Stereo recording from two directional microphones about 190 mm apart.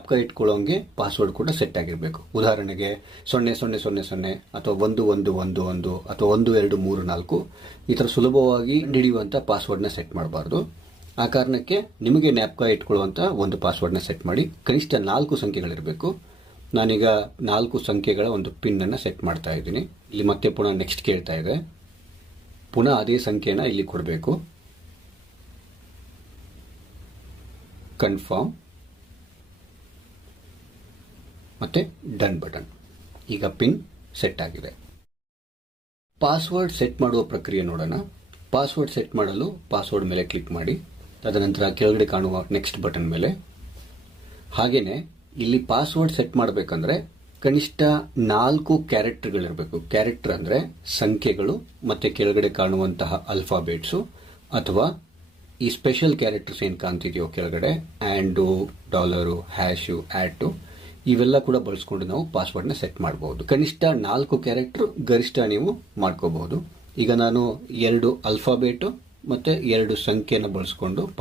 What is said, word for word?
ಇಟ್ಕೊಳ್ಳೋಂಗೆ password ಕೂಡ set ಆಗಿರಬೇಕು. ಉದಾಹರಣೆಗೆ ಸೊನ್ನೆ ಸೊನ್ನೆ ಸೊನ್ನೆ ಸೊನ್ನೆ ಅಥವಾ ಒಂದು ಒಂದು ಒಂದು ಒಂದು ಅಥವಾ ಒಂದು ಎರಡು ಮೂರು ನಾಲ್ಕು ಈ ಥರ ಸುಲಭವಾಗಿ ಹಿಡಿಯುವಂಥ ಪಾಸ್ವರ್ಡ್ನ ಸೆಟ್ ಮಾಡಬಾರ್ದು. ಆ ಕಾರಣಕ್ಕೆ ನಿಮಗೆ ಜ್ಞಾಪಕ ಇಟ್ಕೊಳ್ಳುವಂಥ ಒಂದು ಪಾಸ್ವರ್ಡ್ನ ಸೆಟ್ ಮಾಡಿ. ಕನಿಷ್ಠ ನಾಲ್ಕು ಸಂಖ್ಯೆಗಳಿರಬೇಕು. ನಾನೀಗ ನಾಲ್ಕು ಸಂಖ್ಯೆಗಳ ಒಂದು ಪಿನ್ನನ್ನು ಸೆಟ್ ಮಾಡ್ತಾ ಇದ್ದೀನಿ. ಇಲ್ಲಿ ಮತ್ತೆ ಪುನಃ ನೆಕ್ಸ್ಟ್ ಕೇಳ್ತಾ ಇದೆ. ಪುನಃ ಅದೇ ಸಂಖ್ಯೆನ ಇಲ್ಲಿ ಕೊಡಬೇಕು. ಕನ್ಫರ್ಮ್ ಮತ್ತೆ ಡನ್ ಬಟನ್. ಈಗ ಪಿನ್ ಸೆಟ್ ಆಗಿದೆ. ಪಾಸ್ವರ್ಡ್ ಸೆಟ್ ಮಾಡುವ ಪ್ರಕ್ರಿಯೆ ನೋಡೋಣ. ಪಾಸ್ವರ್ಡ್ ಸೆಟ್ ಮಾಡಲು ಪಾಸ್ವರ್ಡ್ ಮೇಲೆ ಕ್ಲಿಕ್ ಮಾಡಿ. ತದನಂತರ ಕೆಳಗಡೆ ಕಾಣುವ ನೆಕ್ಸ್ಟ್ ಬಟನ್ ಮೇಲೆ. ಹಾಗೇನೆ ಇಲ್ಲಿ ಪಾಸ್ವರ್ಡ್ ಸೆಟ್ ಮಾಡಬೇಕಂದ್ರೆ ಕನಿಷ್ಠ ನಾಲ್ಕು ಕ್ಯಾರೆಕ್ಟರ್ಗಳಿರಬೇಕು. ಕ್ಯಾರೆಕ್ಟರ್ ಅಂದರೆ ಸಂಖ್ಯೆಗಳು ಮತ್ತೆ ಕೆಳಗಡೆ ಕಾಣುವಂತಹ ಅಲ್ಫಾಬೇಟ್ಸು ಅಥವಾ ಈ ಸ್ಪೆಷಲ್ ಕ್ಯಾರೆಕ್ಟರ್ಸ್ ಏನು ಕಾಣ್ತಿದೆಯೋ ಕೆಳಗಡೆ ಆ್ಯಂಡು, ಡಾಲರು, ಹ್ಯಾಶು, ಆ್ಯಟು ಇವೆಲ್ಲ ಕೂಡ ಬಳಸ್ಕೊಂಡು ನಾವು ಪಾಸ್ವರ್ಡ್ನ ಸೆಟ್ ಮಾಡಬಹುದು. ಕನಿಷ್ಠ ನಾಲ್ಕು ಕ್ಯಾರೆಕ್ಟರ್, ಗರಿಷ್ಠ ನೀವು ಮಾಡ್ಕೋಬಹುದು. ಈಗ ನಾನು ಎರಡು ಅಲ್ಫಾಬೇಟು ಮತ್ತೆ ಎರಡು ಸಂಖ್ಯೆನ ಬಳಸ್ಕೊಂಡು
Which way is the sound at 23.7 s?
30° right (ahead or behind).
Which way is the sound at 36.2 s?
25° right (ahead or behind).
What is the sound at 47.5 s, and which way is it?
Speech, 25° right (ahead or behind).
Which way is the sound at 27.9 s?
30° right (ahead or behind).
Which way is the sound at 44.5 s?
30° right (ahead or behind).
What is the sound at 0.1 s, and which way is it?
Speech, 25° right (ahead or behind).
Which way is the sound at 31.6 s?
30° right (ahead or behind).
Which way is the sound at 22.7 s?
30° right (ahead or behind).